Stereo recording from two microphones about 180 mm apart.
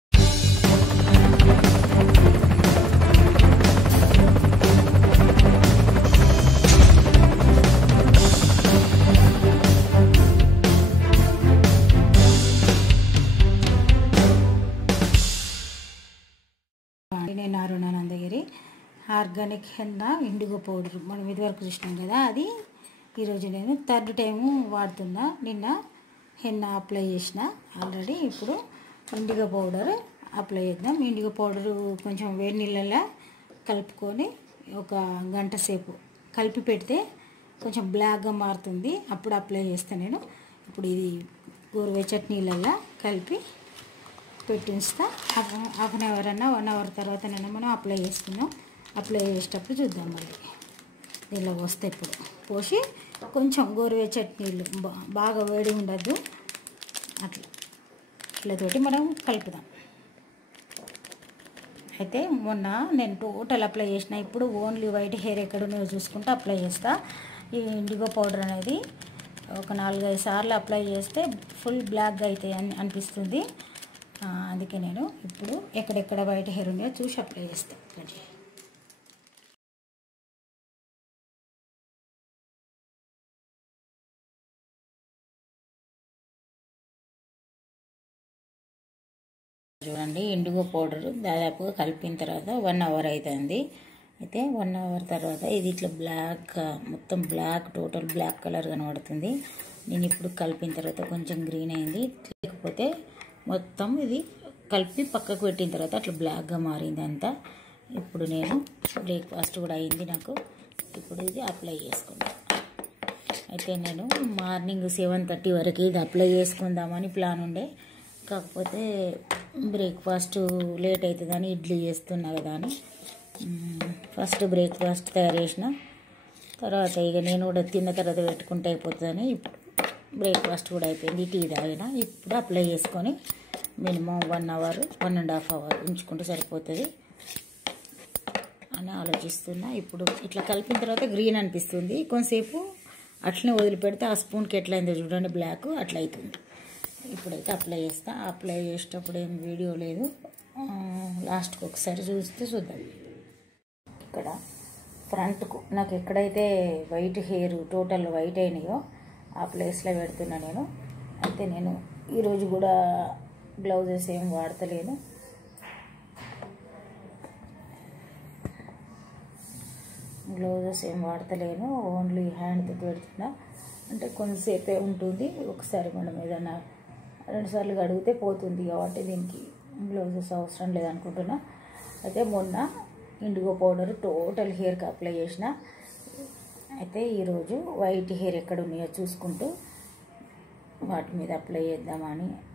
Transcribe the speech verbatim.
నేను అరుణ Nandagiri organic henna IndiGo powder మనం ఇదివరకు చూసినాం కదా, అది ఈరోజు నేను థర్డ్ టైము వాడుతున్నా. నిన్న హెన్నా అప్లై చేసిన ఆల్రెడీ, ఇప్పుడు ఇండిగో పౌడర్ అప్లై చేద్దాం. ఇండిగో పౌడరు కొంచెం వేడి నీళ్ళలో కలుపుకొని ఒక గంట సేపు కలిపి పెడితే కొంచెం బ్లాక్గా మారుతుంది, అప్పుడు అప్లై చేస్తాను నేను. ఇప్పుడు ఇది గోరువెచ్చటి నీళ్ళల్లో కలిపి పెట్టిస్తా. హాఫ్ హాఫ్ అన్ అవర్ అన్నా వన్ అవర్ తర్వాతనైనా మనం అప్లై చేసుకున్నాం. అప్లై చేసేటప్పుడు చూద్దాం. మళ్ళీ దీనిలో పోస్తే ఇప్పుడు పోసి కొంచెం గోరువెచ్చటి నీళ్ళు, బాగా వేడి ఉండద్దు, అట్లా ఇట్లతోటి మనం కలుపుదాం. అయితే మొన్న నేను టోటల్ అప్లై చేసిన, ఇప్పుడు ఓన్లీ వైట్ హెయిర్ ఎక్కడున్నాయో చూసుకుంటూ అప్లై చేస్తా. ఈ ఇండిగో పౌడర్ అనేది ఒక నాలుగైదు సార్లు అప్లై చేస్తే ఫుల్ బ్లాక్గా అయితే అని అనిపిస్తుంది. అందుకే నేను ఇప్పుడు ఎక్కడెక్కడ వైట్ హెయిర్ ఉన్నాయో చూసి అప్లై చేస్తాను. చూడండి, ఇండిగో పౌడర్ దాదాపుగా కలిపిన తర్వాత వన్ అవర్ అవుతుంది. అయితే వన్ అవర్ తర్వాత ఇది ఇట్లా బ్లాక్, మొత్తం బ్లాక్, టోటల్ బ్లాక్ కలర్ కనబడుతుంది. నేను ఇప్పుడు కలిపిన తర్వాత కొంచెం గ్రీన్ అయింది, లేకపోతే మొత్తం ఇది కలిపి పక్కకు పెట్టిన తర్వాత అట్లా బ్లాక్గా మారింది అంతా. ఇప్పుడు నేను బ్రేక్ఫాస్ట్ కూడా అయింది నాకు. ఇప్పుడు ఇది అప్లై చేసుకుంటాను. అయితే నేను మార్నింగ్ సెవెన్ థర్టీ వరకు ఇది అప్లై చేసుకుందామని ప్లాన్ ఉండే, కాకపోతే బ్రేక్ఫాస్ట్ లేట్ అవుతుందని ఇడ్లీ చేస్తున్నా కదా అని ఫస్ట్ బ్రేక్ఫాస్ట్ తయారు చేసిన తర్వాత ఇక నేను కూడా తిన్న తర్వాత పెట్టుకుంటే అయిపోతుందని ఇప్పుడు బ్రేక్ఫాస్ట్ కూడా అయిపోయింది, టీ తాగిన. ఇప్పుడు అప్లై చేసుకొని minimum one hour one and half hour ఉంచుకుంటే సరిపోతుంది అని ఆలోచిస్తున్నా. ఇప్పుడు ఇట్లా కలిపిన తర్వాత గ్రీన్ అనిపిస్తుంది, కొంతసేపు అట్లనే వదిలిపెడితే ఆ స్పూన్కి ఎట్లా అయిందో చూడండి, బ్లాక్ అట్లా అవుతుంది. ఇప్పుడైతే అప్లై చేస్తా. అప్లై చేసేటప్పుడు ఏం వీడియో లేదు, లాస్ట్కి ఒకసారి చూస్తే చూద్దాం. ఇక్కడ ఫ్రంట్కు నాకు ఎక్కడైతే వైట్ హెయిర్ టోటల్ వైట్ అయినాయో ఆ ప్లేస్లో పెడుతున్నా నేను. అయితే నేను ఈరోజు కూడా గ్లౌజెస్ ఏం వాడతలేను. గ్లౌజెస్ ఏం వాడతలేను ఓన్లీ హ్యాండ్తో పెడుతున్నా. అంటే కొంతసేపే ఉంటుంది, ఒకసారి మనం ఏదైనా రెండుసార్లు కడిగితే పోతుంది కాబట్టి దీనికి గ్లౌజెస్ అవసరం లేదనుకుంటున్నా. అయితే మొన్న ఇండిగో పౌడర్ టోటల్ హెయిర్కి అప్లై చేసిన. అయితే ఈరోజు వైట్ హెయిర్ ఎక్కడ ఉన్నాయో చూసుకుంటూ వాటి మీద అప్లై చేద్దామని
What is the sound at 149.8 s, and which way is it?
A woman's voice, centre (ahead or behind).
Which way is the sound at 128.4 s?
10° right (ahead or behind).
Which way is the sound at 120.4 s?
5° right (ahead or behind).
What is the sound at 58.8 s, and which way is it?
A woman's voice, 40° left (ahead or behind).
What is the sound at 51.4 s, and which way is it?
Speech, 55° left (ahead or behind).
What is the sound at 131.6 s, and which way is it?
Speech, 10° right (ahead or behind).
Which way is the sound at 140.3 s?
5° right (ahead or behind).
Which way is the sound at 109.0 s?
Centre (ahead or behind).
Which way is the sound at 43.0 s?
55° left (ahead or behind).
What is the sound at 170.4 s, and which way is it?
A woman's voice, 5° left (ahead or behind).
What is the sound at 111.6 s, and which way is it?
Speech, 35° right (ahead or behind).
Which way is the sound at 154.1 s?
Centre (ahead or behind).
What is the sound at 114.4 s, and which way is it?
A woman's voice, centre (ahead or behind).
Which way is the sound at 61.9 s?
30° left (ahead or behind).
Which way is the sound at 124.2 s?
10° right (ahead or behind).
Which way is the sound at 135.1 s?
10° right (ahead or behind).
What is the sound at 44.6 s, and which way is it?
Speech, 55° left (ahead or behind).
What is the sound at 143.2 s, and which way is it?
Speech, 10° right (ahead or behind).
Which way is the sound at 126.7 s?
10° right (ahead or behind).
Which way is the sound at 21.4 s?
55° left (ahead or behind).